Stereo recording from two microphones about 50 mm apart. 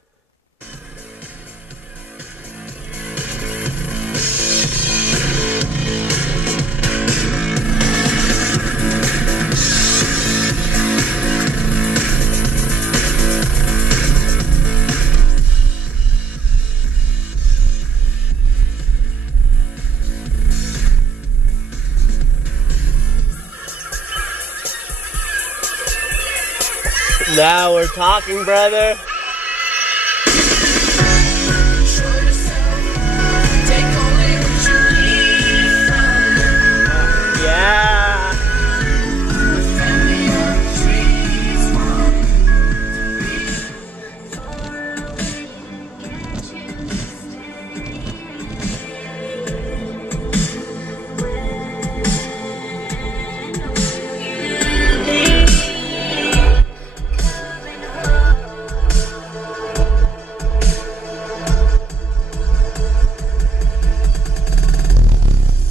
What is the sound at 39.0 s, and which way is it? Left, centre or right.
Music, centre.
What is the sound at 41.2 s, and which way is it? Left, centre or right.
Music, right.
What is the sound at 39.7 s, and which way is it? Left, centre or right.
Music, right.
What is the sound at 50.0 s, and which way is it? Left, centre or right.
Music, left.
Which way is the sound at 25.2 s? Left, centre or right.
Right.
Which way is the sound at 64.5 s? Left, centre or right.
Centre.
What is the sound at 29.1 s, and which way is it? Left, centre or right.
Music, right.